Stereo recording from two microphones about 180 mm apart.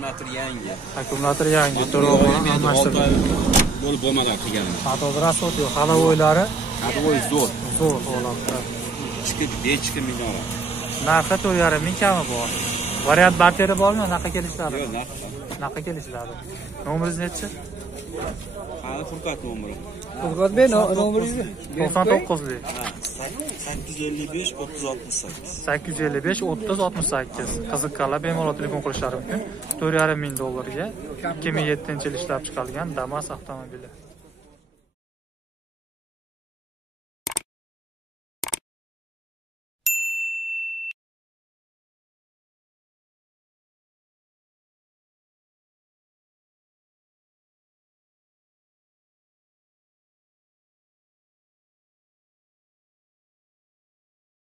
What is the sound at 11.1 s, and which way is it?
Speech, 10° left (ahead or behind).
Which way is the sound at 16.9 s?
5° left (ahead or behind).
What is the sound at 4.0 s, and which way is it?
Speech, 65° left (ahead or behind).